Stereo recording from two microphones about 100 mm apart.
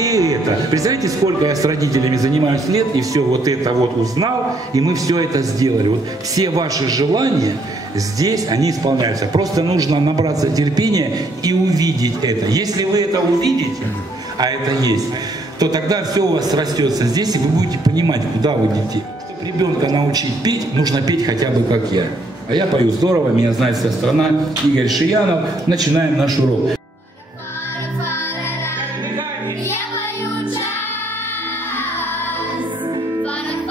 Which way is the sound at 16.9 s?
40° right (ahead or behind).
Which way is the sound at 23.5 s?
Centre (ahead or behind).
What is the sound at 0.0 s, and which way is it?
Speech, 35° right (ahead or behind).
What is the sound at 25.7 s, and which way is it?
A man's voice, 40° right (ahead or behind).